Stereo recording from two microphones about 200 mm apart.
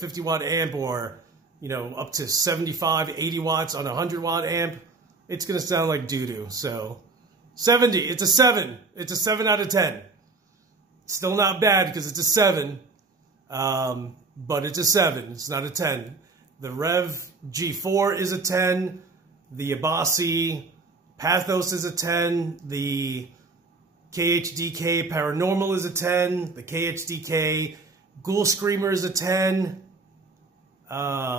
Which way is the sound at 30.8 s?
15° right (ahead or behind).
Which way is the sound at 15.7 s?
15° right (ahead or behind).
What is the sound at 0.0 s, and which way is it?
A man's voice, 20° right (ahead or behind).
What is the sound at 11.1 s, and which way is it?
Speech, 15° right (ahead or behind).